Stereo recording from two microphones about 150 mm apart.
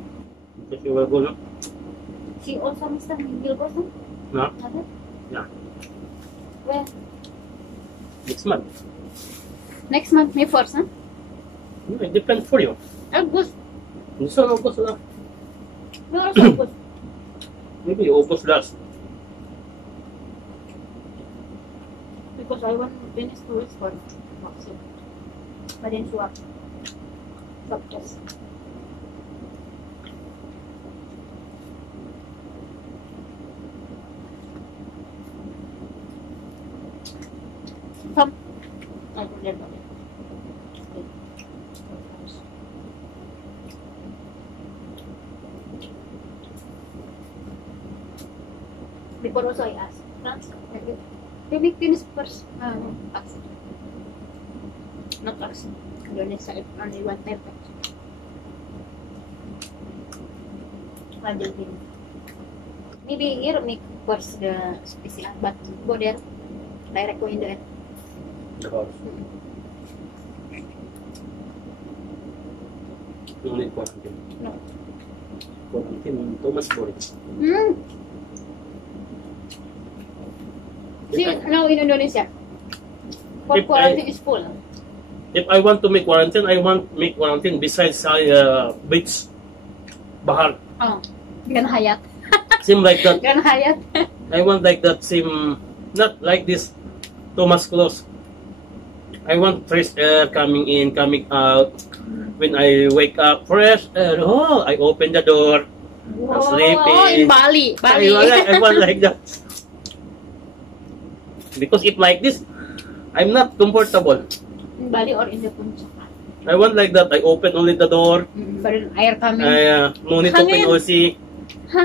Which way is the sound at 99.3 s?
15° right (ahead or behind).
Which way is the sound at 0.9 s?
15° right (ahead or behind).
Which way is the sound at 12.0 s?
15° right (ahead or behind).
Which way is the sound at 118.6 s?
90° left.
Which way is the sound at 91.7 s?
90° left.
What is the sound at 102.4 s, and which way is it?
Speech, 15° right (ahead or behind).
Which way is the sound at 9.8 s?
90° left.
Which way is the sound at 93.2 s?
90° left.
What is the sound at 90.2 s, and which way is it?
Speech, 15° right (ahead or behind).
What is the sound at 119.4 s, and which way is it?
Speech, 10° right (ahead or behind).